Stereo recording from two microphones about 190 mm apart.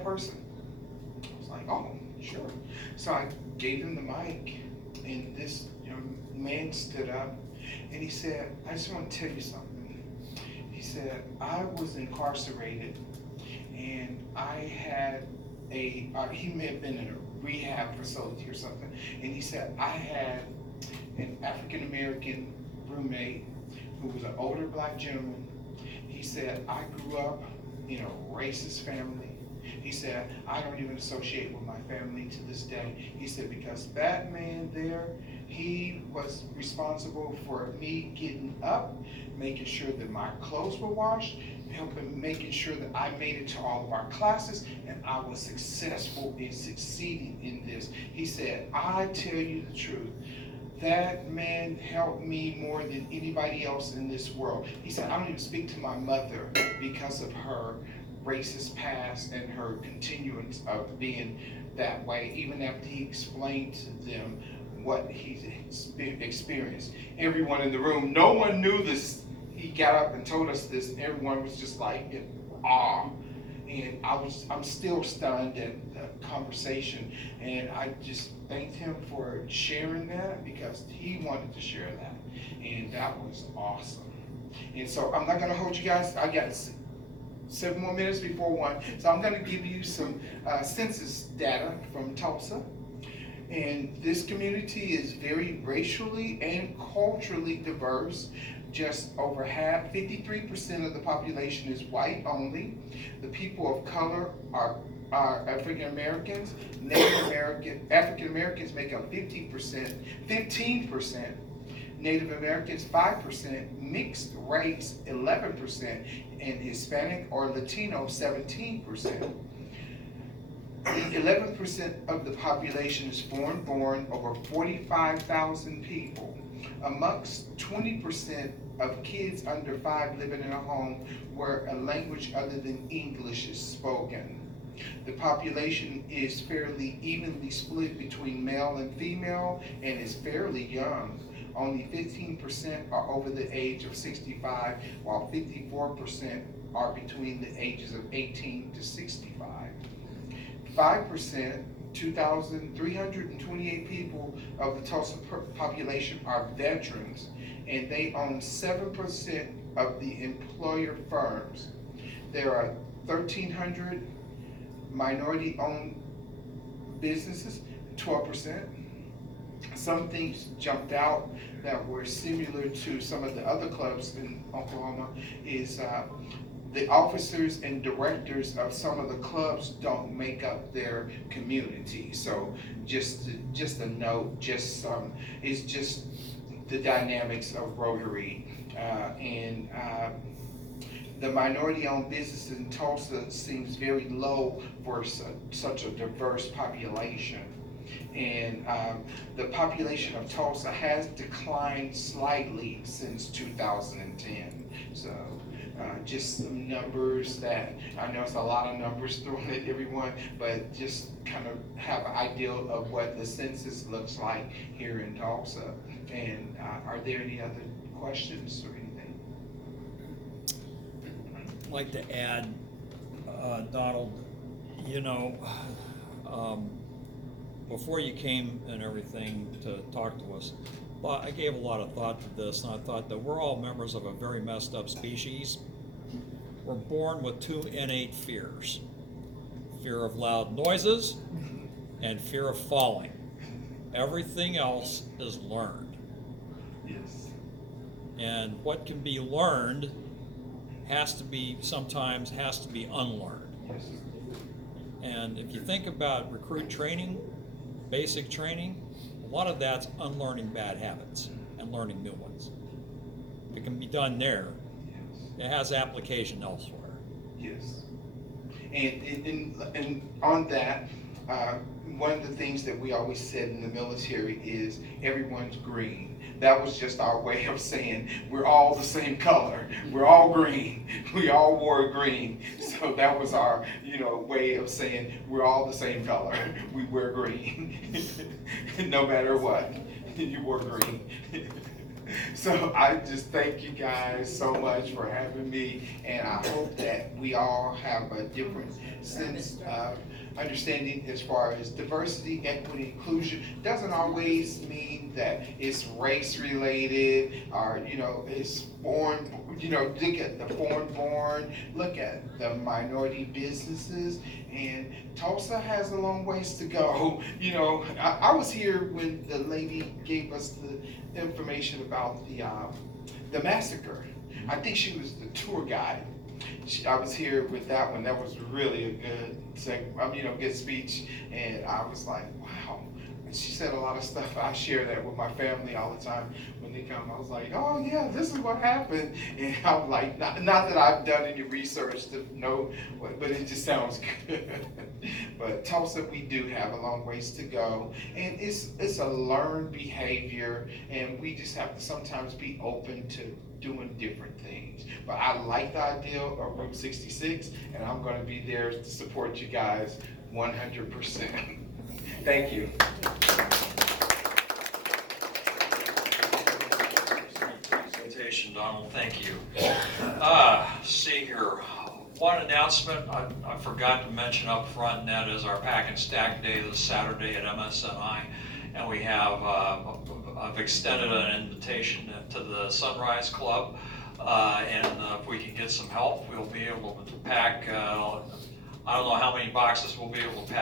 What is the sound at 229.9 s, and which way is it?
Speech, 35° right (ahead or behind).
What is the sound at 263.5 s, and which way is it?
Speech, 35° right (ahead or behind).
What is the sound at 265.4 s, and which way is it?
Speech, 35° right (ahead or behind).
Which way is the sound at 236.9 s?
35° right (ahead or behind).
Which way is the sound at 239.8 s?
35° right (ahead or behind).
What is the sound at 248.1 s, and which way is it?
Speech, 35° right (ahead or behind).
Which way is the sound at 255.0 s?
35° right (ahead or behind).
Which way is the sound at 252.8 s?
35° right (ahead or behind).